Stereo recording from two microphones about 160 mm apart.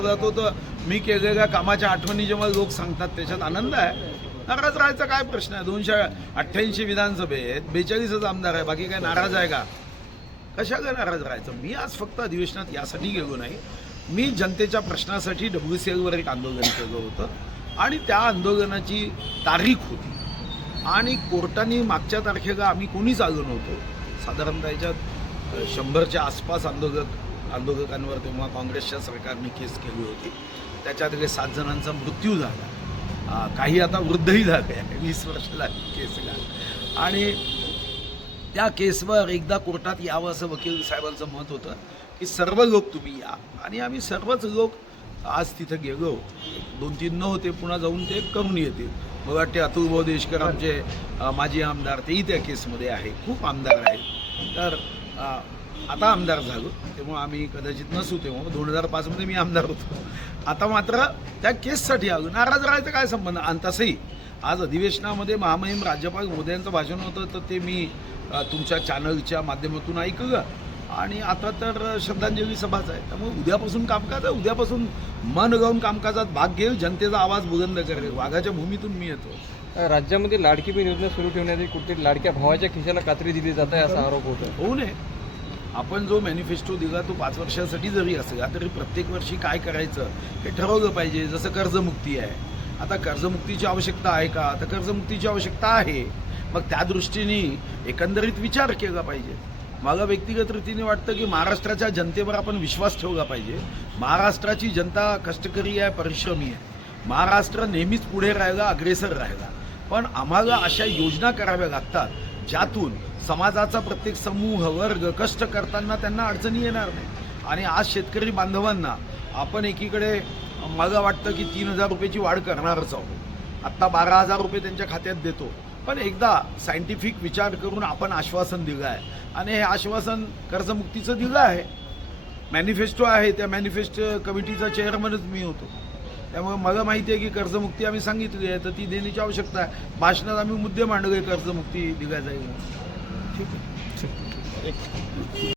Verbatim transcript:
जातो तर मी केलेल्या कामाच्या आठवणी जेव्हा लोक सांगतात त्याच्यात आनंद आहे. नाराज राहायचा काय प्रश्न आहे. दोनशे अठ्ठ्याऐंशी विधानसभेत बेचाळीसच आमदार आहे, बाकी काय नाराज आहे का? कशाला नाराज राहायचं. मी आज फक्त अधिवेशनात यासाठी गेलो नाही, मी जनतेच्या प्रश्नासाठी डब्ल्यू सी एलवर एक आंदोलन केलं होतं आणि त्या आंदोलनाची तारीख होती आणि कोर्टाने मागच्या तारखेला आम्ही कोणीच आलो नव्हतो. साधारणतः याच्यात शंभरच्या आसपास आंदोलक आंदोलकांवर तेव्हा काँग्रेसच्या सरकारने केस केली होती. त्याच्यातले सात जणांचा मृत्यू झाला, काही आता वृद्धही झाले आहे, वीस वर्ष लागली केसला. आणि त्या केसवर एकदा कोर्टात यावं असं वकील साहेबांचं मत होतं की सर्व लोक तुम्ही या, आणि आम्ही सर्वच लोक आज तिथं गेलो. दोन तीन न होते, पुन्हा जाऊन ते करून येतील. मला वाटते अतुल भाऊ देशकर आमचे माजी आमदार तेही त्या केसमध्ये आहे, खूप आमदार आहेत. तर आता आमदार झालो तेव्हा आम्ही कदाचित नसू, तेव्हा दोन हजार पाचमध्ये मी आमदार होतो. आता मात्र त्या केससाठी आलो. नाराज राहायचं काय संबंध. आणि तसंही आज अधिवेशनामध्ये महामहिम राज्यपाल मोदयांचं भाषण होतं, तर ते मी तुमच्या चॅनलच्या माध्यमातून ऐकलं. आणि आता तर श्रद्धांजली सभाच आहे, त्यामुळे उद्यापासून कामकाज आहे. उद्यापासून मन लावून कामकाजात भाग घेऊ, जनतेचा आवाज बुलंद करेल. वाघाच्या भूमीतून मी येतो. राज्यामध्ये लाडकी बहीण योजना सुरू ठेवण्याची कुठे लाडक्या भावाच्या खिशाला कात्री दिली जात आहे असा आरोप होतो. होऊ नये. आपण जो मॅनिफेस्टो दिला तो पाच वर्षासाठी जरी असला तरी प्रत्येक वर्षी काय करायचं हे ठरवलं पाहिजे. जसं कर्जमुक्ती आहे, आता कर्जमुक्तीची आवश्यकता आहे का, तर कर्जमुक्तीची आवश्यकता आहे. मग त्या दृष्टीने एकंदरीत विचार केला पाहिजे. मला व्यक्तिगत रीतीने वाटतं की महाराष्ट्राच्या जनतेवर आपण विश्वास ठेवला पाहिजे. महाराष्ट्राची जनता कष्टकरी आहे, परिश्रमी आहे. महाराष्ट्र नेहमीच पुढे राहिला, अग्रेसर राहिला. पण आम्हाला अशा योजना कराव्या लागतात ज्यातून समाजाचा प्रत्येक समूह वर्ग कष्ट करताना त्यांना अडचणी येणार नाही. आणि आज शेतकरी बांधवांना आपण एकीकडे मला वाटतं की तीन हजार रुपयाची वाढ करणारच आहोत. आत्ता बारा हजार रुपये त्यांच्या खात्यात देतो, पण एकदा सायंटिफिक विचार करून आपण आश्वासन दिलं आहे आणि हे आश्वासन कर्जमुक्तीचं दिलं आहे. मॅनिफेस्टो आहे, त्या मॅनिफेस्टो कमिटीचा चेअरमनच मी होतो. त्यामुळे मला माहिती आहे की कर्जमुक्ती आम्ही सांगितली आहे, तर ती देण्याची आवश्यकता आहे. भाषणात आम्ही मुद्दे मांडले कर्जमुक्ती दिल्या जाईल. ठीक आहे.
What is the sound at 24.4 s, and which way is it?
A man's voice, 5° left (ahead or behind).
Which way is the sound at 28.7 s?
Centre (ahead or behind).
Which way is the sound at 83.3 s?
75° left (ahead or behind).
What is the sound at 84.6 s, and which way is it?
A man's voice, 5° left (ahead or behind).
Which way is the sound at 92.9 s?
5° left (ahead or behind).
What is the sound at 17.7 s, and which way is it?
A man's voice, 5° left (ahead or behind).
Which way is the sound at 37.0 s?
10° left (ahead or behind).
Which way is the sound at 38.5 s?
5° left (ahead or behind).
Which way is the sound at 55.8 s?
5° left (ahead or behind).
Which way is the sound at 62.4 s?
Centre (ahead or behind).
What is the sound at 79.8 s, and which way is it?
Speech, 75° left (ahead or behind).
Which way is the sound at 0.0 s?
Centre (ahead or behind).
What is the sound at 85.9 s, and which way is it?
A man's voice, 5° left (ahead or behind).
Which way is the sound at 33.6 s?
5° left (ahead or behind).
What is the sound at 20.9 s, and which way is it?
A man's voice, 5° left (ahead or behind).